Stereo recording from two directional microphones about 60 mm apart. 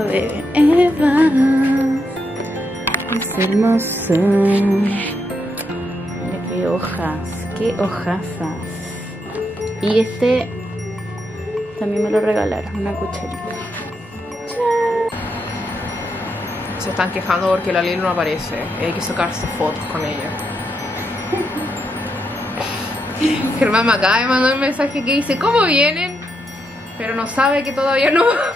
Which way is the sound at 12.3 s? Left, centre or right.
Centre.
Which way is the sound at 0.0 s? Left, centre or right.
Right.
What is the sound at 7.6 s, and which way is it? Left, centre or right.
Music, left.